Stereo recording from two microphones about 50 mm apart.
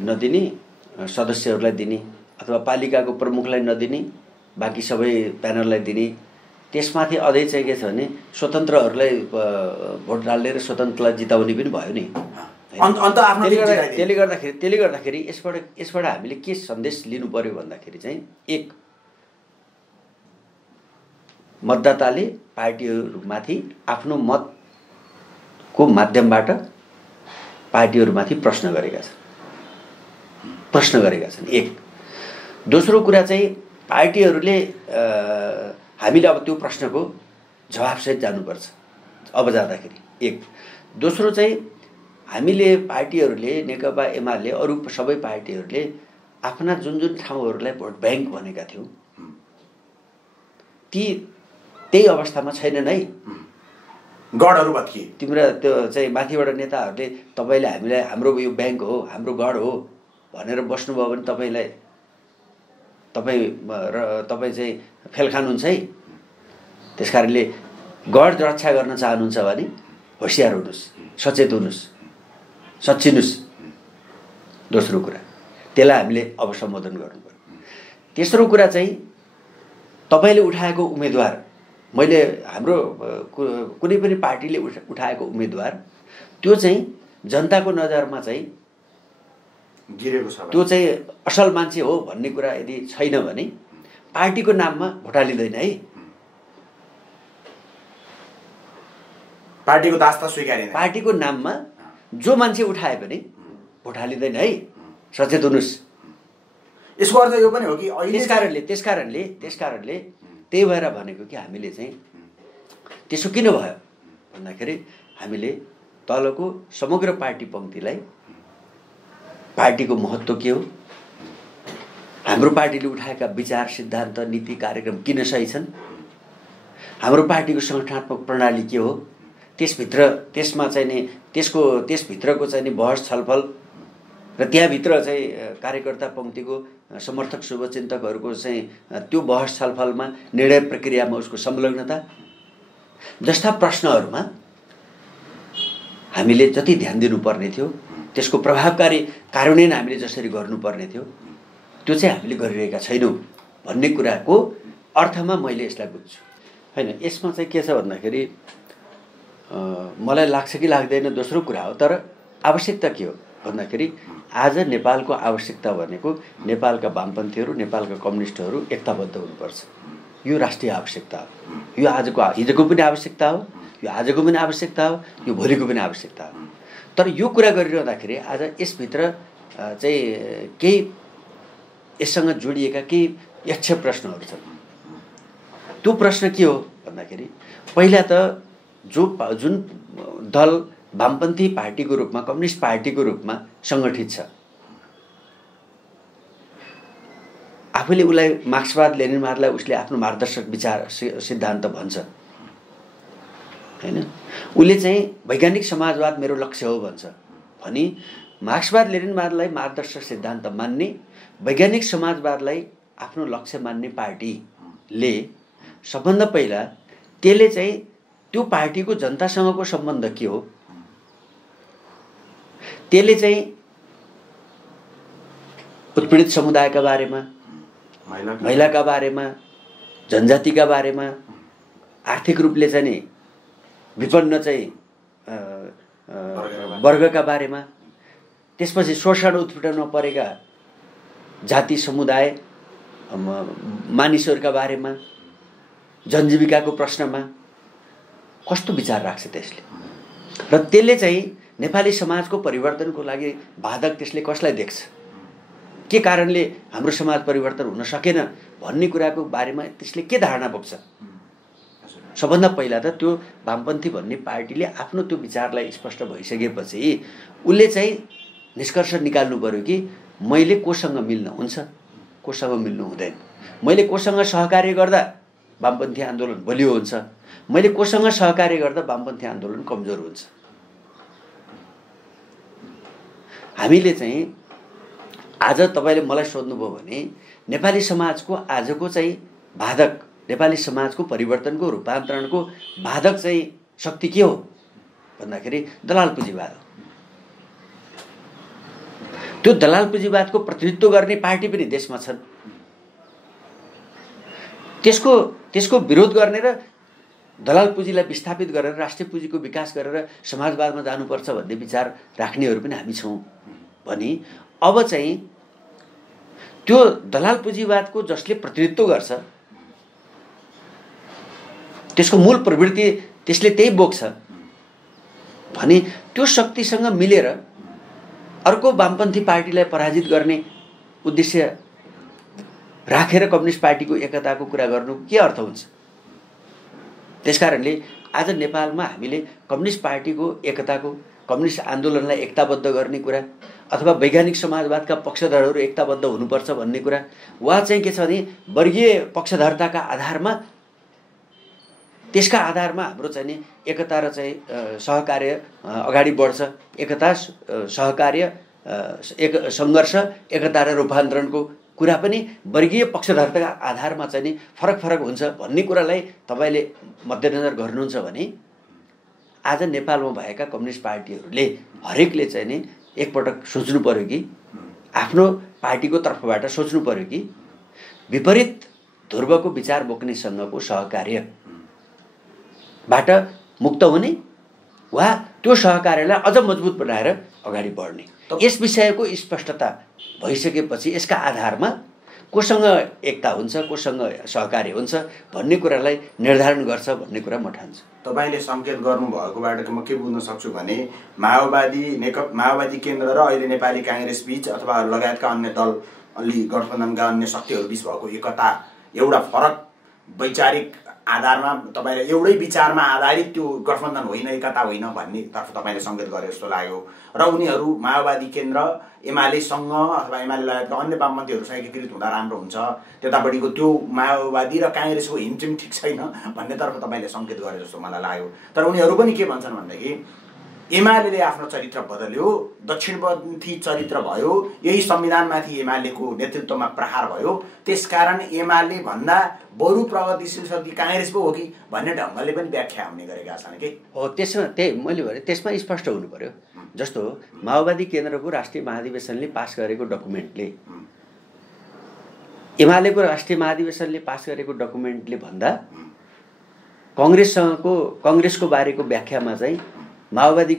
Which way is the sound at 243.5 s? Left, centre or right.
Centre.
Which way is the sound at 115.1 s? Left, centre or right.
Left.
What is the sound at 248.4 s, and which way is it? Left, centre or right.
Speech, left.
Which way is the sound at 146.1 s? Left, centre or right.
Left.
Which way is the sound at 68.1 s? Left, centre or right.
Left.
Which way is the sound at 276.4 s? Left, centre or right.
Centre.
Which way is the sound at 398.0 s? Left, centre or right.
Right.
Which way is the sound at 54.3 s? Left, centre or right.
Right.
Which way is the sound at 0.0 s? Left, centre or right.
Left.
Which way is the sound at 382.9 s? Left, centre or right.
Left.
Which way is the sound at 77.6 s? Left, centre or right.
Left.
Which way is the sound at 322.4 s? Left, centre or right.
Left.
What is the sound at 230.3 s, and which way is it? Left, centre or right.
Speech, left.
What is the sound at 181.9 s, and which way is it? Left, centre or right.
Speech, left.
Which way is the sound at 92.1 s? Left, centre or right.
Left.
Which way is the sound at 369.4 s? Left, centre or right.
Left.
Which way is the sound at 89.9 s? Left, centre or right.
Right.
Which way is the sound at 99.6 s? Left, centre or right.
Right.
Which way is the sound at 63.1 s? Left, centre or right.
Left.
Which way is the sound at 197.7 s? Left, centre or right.
Left.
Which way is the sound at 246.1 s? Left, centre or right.
Left.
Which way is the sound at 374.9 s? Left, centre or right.
Centre.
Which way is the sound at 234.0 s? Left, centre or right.
Left.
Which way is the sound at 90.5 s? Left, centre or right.
Left.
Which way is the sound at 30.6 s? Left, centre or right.
Left.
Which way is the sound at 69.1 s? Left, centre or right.
Left.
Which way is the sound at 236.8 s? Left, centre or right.
Left.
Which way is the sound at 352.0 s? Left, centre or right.
Centre.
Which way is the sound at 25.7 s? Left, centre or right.
Left.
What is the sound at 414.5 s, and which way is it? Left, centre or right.
A man's voice, right.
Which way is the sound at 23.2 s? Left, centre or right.
Left.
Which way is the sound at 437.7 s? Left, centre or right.
Right.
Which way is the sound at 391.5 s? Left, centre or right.
Centre.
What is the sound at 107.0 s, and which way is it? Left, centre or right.
A man's voice, right.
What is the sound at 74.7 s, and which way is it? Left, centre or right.
Speech, left.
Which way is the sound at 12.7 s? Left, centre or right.
Right.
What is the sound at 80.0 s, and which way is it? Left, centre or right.
A man's voice, left.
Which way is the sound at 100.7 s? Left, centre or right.
Left.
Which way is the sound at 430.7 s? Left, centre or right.
Right.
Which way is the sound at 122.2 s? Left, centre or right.
Left.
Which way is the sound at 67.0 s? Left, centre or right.
Left.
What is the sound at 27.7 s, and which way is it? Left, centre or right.
Speech, left.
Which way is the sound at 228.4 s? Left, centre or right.
Left.